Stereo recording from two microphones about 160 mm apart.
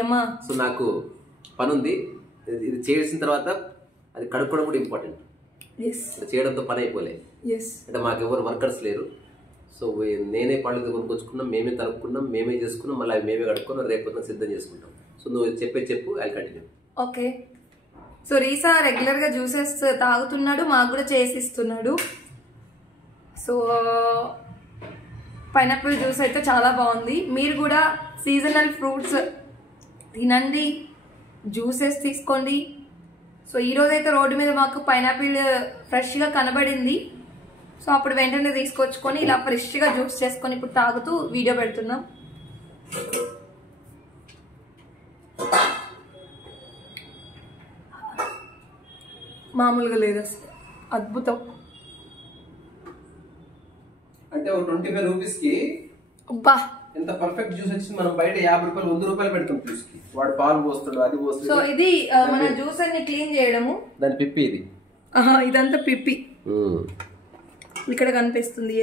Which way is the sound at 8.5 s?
10° right (ahead or behind).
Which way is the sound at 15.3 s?
10° right (ahead or behind).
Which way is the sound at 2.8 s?
10° right (ahead or behind).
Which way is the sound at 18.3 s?
15° left (ahead or behind).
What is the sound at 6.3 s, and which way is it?
Speech, 15° right (ahead or behind).